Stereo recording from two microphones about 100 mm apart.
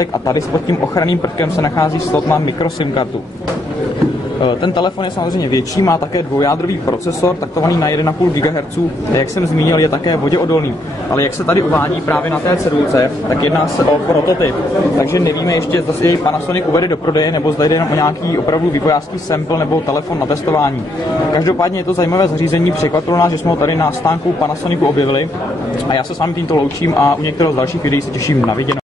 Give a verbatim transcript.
A tady pod tím ochranným prvkem se nachází slot na microSIM kartu. Ten telefon je samozřejmě větší, má také dvoujádrový procesor, taktovaný na jedna celá pět gigahertzu, a jak jsem zmínil, je také voděodolný. Ale jak se tady uvádí právě na té cedulce, tak jedná se o prototyp. Takže nevíme ještě, zda si jej Panasonic uvede do prodeje, nebo zda jde jenom o nějaký opravdu vývojářský sample nebo telefon na testování. Každopádně je to zajímavé zařízení, překvapilo nás, že jsme ho tady na stánku Panasonicu objevili. A já se s vámi tímto loučím a u některého z dalších videí se těším na viděnou.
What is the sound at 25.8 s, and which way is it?
A man's voice, 50° left (ahead or behind).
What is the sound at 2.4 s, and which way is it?
Speech, 50° left (ahead or behind).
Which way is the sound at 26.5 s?
35° left (ahead or behind).